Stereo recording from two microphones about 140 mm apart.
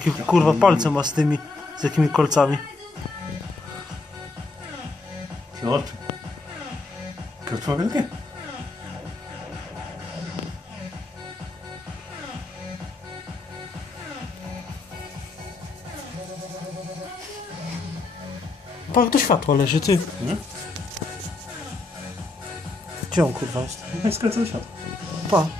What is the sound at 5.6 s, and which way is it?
Speech, 30° right (ahead or behind).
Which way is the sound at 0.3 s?
5° right (ahead or behind).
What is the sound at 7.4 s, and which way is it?
Speech, 25° right (ahead or behind).